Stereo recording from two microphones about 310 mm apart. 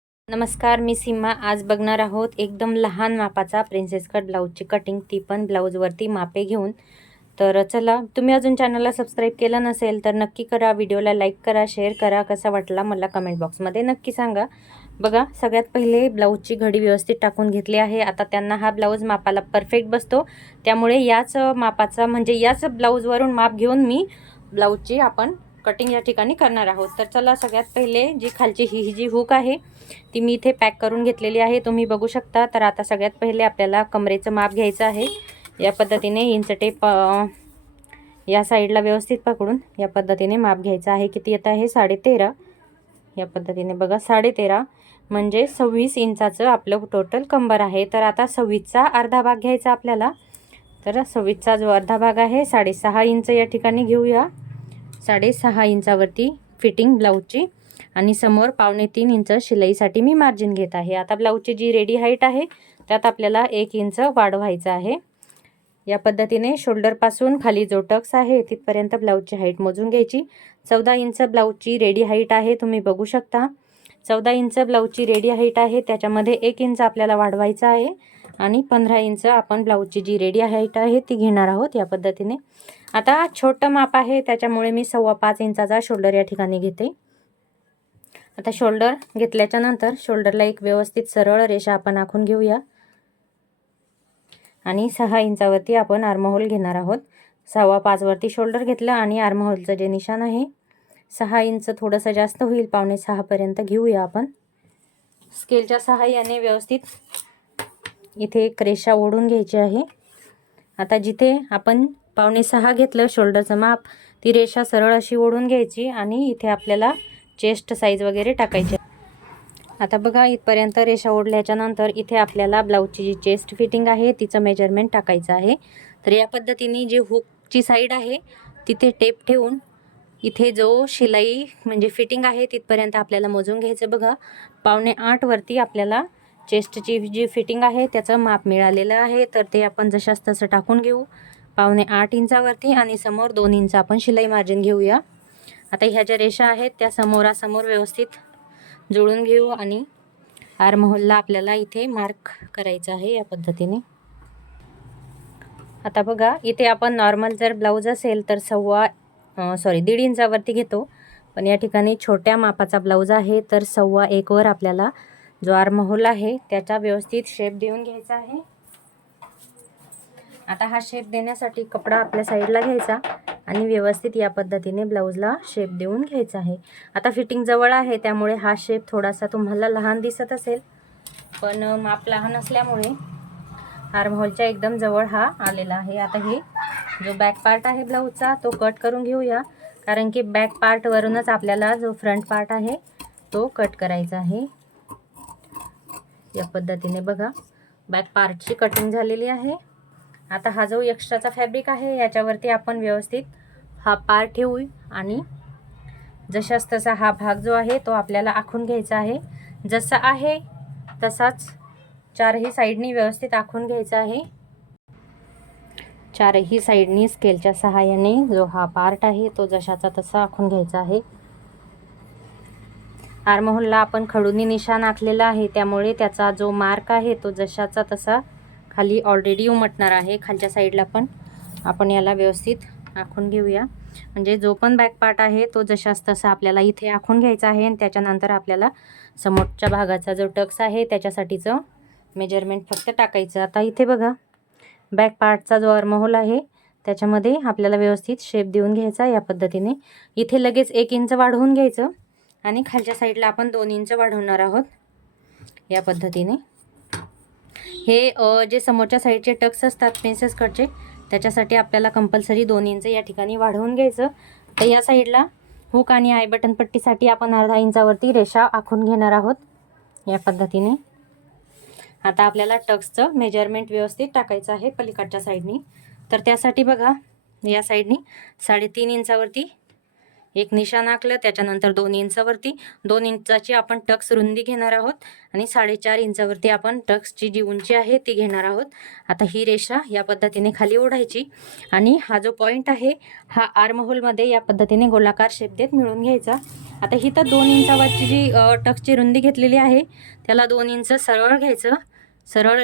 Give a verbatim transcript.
नमस्कार, मी सीमा. आज बघणार आहोत एकदम लहान मापाचा प्रिन्सेस कट ब्लाऊजची कटिंग, ती पण ब्लाऊजवरती मापे घेऊन. तर चला, तुम्ही अजून चॅनलला सबस्क्राईब केलं नसेल तर नक्की करा, व्हिडिओला लाईक करा, शेअर करा. कसा वाटला मला कमेंट बॉक्समध्ये नक्की सांगा. बघा, सगळ्यात पहिले ब्लाऊजची घडी व्यवस्थित टाकून घेतली आहे. आता त्यांना हा ब्लाऊज मापाला परफेक्ट बसतो, त्यामुळे याच मापाचा म्हणजे याच ब्लाऊजवरून माप घेऊन मी ब्लाऊजची आपण कटिंग या ठिकाणी करणार आहोत. तर चला, सगळ्यात पहिले जी खालची ही जी हुक आहे ती मी इथे पॅक करून घेतलेली आहे, तुम्ही बघू शकता. तर आता सगळ्यात पहिले आपल्याला कमरेचं माप घ्यायचं आहे. या पद्धतीने इंच टेप या साईडला व्यवस्थित पकडून या पद्धतीने माप घ्यायचं आहे. किती येत आहे? साडे तेरा. या पद्धतीने बघा, साडे तेरा म्हणजे सव्वीस इंचाचं आपलं टोटल कंबर आहे. तर आता सव्वीसचा अर्धा भाग घ्यायचा आपल्याला. तर सव्वीसचा जो अर्धा भाग आहे साडेसहा इंच या ठिकाणी घेऊया. साडेसहा इंचावरती फिटिंग ब्लाऊजची आणि समोर पावणे तीन इंच शिलाईसाठी मी मार्जिन घेत आहे. आता ब्लाऊजची जी रेडी हाईट आहे त्यात आपल्याला एक इंच वाढवायचं आहे. या पद्धतीने शोल्डरपासून खाली जो टक्स आहे तिथपर्यंत ब्लाऊजची हाईट मोजून घ्यायची. चौदा इंच ब्लाऊजची रेडी हाईट आहे, तुम्ही बघू शकता. चौदा इंच ब्लाऊजची रेडी हाईट आहे, त्याच्यामध्ये एक इंच आपल्याला वाढवायचा आहे आणि पंधरा इंच आपण ब्लाऊजची जी रेडी हाईट आहे ती घेणार आहोत. या पद्धतीने आता छोटं माप आहे त्याच्यामुळे मी सव्वा पाच इंचाचा शोल्डर या ठिकाणी घेते. आता शोल्डर घेतल्याच्या नंतर शोल्डरला एक व्यवस्थित सरळ रेषा आपण आखून घेऊया आणि सहा इंचावरती आपण आर्महोल घेणार आहोत. सव्वा पाचवरती शोल्डर घेतलं आणि आर्महोलचं जे निशाण आहे सहा इंच थोडंसं जास्त होईल, पावणे सहापर्यंत घेऊया आपण. स्केलच्या सहाय्याने व्यवस्थित इथे एक रेषा ओढून घ्यायची आहे. आता जिथे आपण पावणे सहा घेतलं शोल्डरचं माप, ती रेषा सरळ अशी ओढून घ्यायची आणि इथे आपल्याला चेस्ट साईज वगैरे टाकायची. आता बघा, इथपर्यंत रेषा ओढल्याच्या नंतर इथे आपल्याला ब्लाऊजची जी चेस्ट फिटिंग आहे तिचं मेजरमेंट टाकायचं आहे. तर या पद्धतीने जी हुकची साईड आहे तिथे टेप ठेवून इथे जो शिलाई म्हणजे फिटिंग आहे तिथपर्यंत आपल्याला मोजून घ्यायचं. बघा, पावणे आठवरती आपल्याला चेस्टची जी फिटिंग आहे त्याचं माप मिळालेलं आहे. तर ते आपण जशास तसं टाकून घेऊ पावणे आठ इंचावरती आणि समोर दोन इंच आपण शिलाई मार्जिन घेऊया. आता ह्या ज्या रेषा आहेत त्या समोरासमोर व्यवस्थित जुळून घेऊ आणि आर्महोलला आपल्याला इथे मार्क करायचं आहे या पद्धतीने. आता बघा, इथे आपण नॉर्मल जर ब्लाऊज असेल तर सव्वा सॉरी दीड इंचावरती घेतो, पण या ठिकाणी छोट्या मापाचा ब्लाऊज आहे तर सव्वा एकवर आपल्याला जो आर्महोल आहे त्याचा व्यवस्थित शेप देऊन घ्यायचा आहे. आता हा शेप देण्यासाठी कपडा आपल्या साईडला घ्यायचा आणि व्यवस्थित या पद्धतीने ब्लाऊजला शेप देऊन घ्यायचा आहे। आता फिटिंग जवळ आहे त्यामुळे हा शेप थोडासा तुम्हाला लहान दिसत असेल, पण माप लहान असल्यामुळे आर्महोलच्या एकदम जवळ हा आलेला आहे। आता हे जो बॅक पार्ट आहे ब्लाऊजचा तो कट करून घेऊया, कारण की बॅक पार्टवरूनच आपल्याला जो फ्रंट पार्ट आहे तो कट करायचा आहे। या पद्धतीने बघा बॅक पार्टची कटिंग झालेली आहे। आता हा जो एक्स्ट्राचा फॅब्रिक आहे याच्यावरती आपण व्यवस्थित हा पार्ट ठेवू आणि जशास तसा हा भाग जो आहे तो आपल्याला आखून घ्यायचा आहे। जसा आहे तसाच चारही साईडनी व्यवस्थित आखून घ्यायचा आहे। चारही साईडनी स्केलच्या सहाय्याने जो हा पार्ट आहे तो जशाचा तसा आखून घ्यायचा आहे। आर्महोलला आपण खडूनी निशाण आखलेला आहे त्यामुळे त्याचा जो मार्क आहे तो जशाचा तसा खाली ऑलरेडी उमटणार आहे। खालच्या साईडला पण आपण याला व्यवस्थित आखून घेऊया, म्हणजे जो पण बॅक पार्ट आहे तो जशास तसा आपल्याला इथे आखून घ्यायचा आहे आणि त्याच्यानंतर आपल्याला समोरच्या भागाचा जो टक्स आहे त्याच्यासाठीचं मेजरमेंट फक्त टाकायचं। आता इथे बघा बॅक पार्टचा जो आर्महोल आहे त्याच्यामध्ये आपल्याला व्यवस्थित शेप देऊन घ्यायचा। या पद्धतीने इथे लगेच एक इंच वाढवून घ्यायचं आणि खालच्या साईडला आपण दोन इंच वाढवणार आहोत। या पद्धतीने हे जे समोरच्या साईडचे टक्स असतात प्रिन्सेस कटचे त्याच्यासाठी आपल्याला कंपल्सरी दोन इंच या ठिकाणी वाढवून घ्यायचं। तर या साईडला हुक आणि आय बटन पट्टीसाठी आपण अर्धा इंचावरती रेषा आखून घेणार आहोत। या पद्धतीने आता आपल्याला टक्सचं मेजरमेंट व्यवस्थित टाकायचं आहे पलीकडच्या साईडनी। तर त्यासाठी बघा या साईडनी साडेतीन इंचावरती एक निशाण आखलं, त्याच्यानंतर दोन इंचावरती दोन इंचाची आपण टक्स रुंदी घेणार आहोत आणि साडेचार इंचावरती आपण टक्सची जी उंची आहे ती घेणार आहोत। आता ही रेषा या पद्धतीने खाली ओढायची आणि हा जो पॉईंट आहे हा आर्महोलमध्ये या पद्धतीने गोलाकार शेप देत मिळून घ्यायचा। आता ही तर दोन इंचावरची जी टक्सची रुंदी घेतलेली आहे त्याला दोन इंच सरळ घ्यायचं, सरळ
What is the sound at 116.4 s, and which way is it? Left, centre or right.
A woman's voice, centre.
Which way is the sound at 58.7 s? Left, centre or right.
Centre.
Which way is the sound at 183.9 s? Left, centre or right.
Centre.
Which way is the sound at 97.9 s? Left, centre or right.
Centre.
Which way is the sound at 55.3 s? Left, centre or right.
Centre.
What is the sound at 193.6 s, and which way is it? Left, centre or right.
Speech, centre.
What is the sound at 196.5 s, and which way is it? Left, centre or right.
A woman's voice, centre.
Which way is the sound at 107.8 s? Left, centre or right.
Centre.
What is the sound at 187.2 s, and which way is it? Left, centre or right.
A woman's voice, centre.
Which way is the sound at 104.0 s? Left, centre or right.
Left.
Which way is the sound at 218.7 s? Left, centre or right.
Centre.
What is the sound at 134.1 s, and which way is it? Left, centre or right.
A woman's voice, centre.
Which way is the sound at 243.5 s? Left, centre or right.
Centre.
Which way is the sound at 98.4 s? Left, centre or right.
Left.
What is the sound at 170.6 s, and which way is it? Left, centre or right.
A woman's voice, centre.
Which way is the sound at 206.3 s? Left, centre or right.
Centre.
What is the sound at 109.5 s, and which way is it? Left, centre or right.
A woman's voice, centre.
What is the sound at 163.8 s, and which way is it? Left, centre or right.
Speech, left.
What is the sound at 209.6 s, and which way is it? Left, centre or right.
Speech, centre.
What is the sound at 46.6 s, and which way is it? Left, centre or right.
A woman's voice, centre.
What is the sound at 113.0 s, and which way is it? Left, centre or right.
A woman's voice, centre.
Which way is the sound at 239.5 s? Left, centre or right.
Centre.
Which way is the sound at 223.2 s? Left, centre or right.
Centre.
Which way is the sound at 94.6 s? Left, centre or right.
Centre.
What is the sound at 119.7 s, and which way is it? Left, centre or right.
Speech, centre.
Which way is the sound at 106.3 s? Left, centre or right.
Right.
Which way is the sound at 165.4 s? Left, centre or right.
Centre.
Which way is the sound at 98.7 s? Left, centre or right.
Centre.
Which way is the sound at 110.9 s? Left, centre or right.
Centre.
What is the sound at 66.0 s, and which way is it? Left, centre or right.
A woman's voice, centre.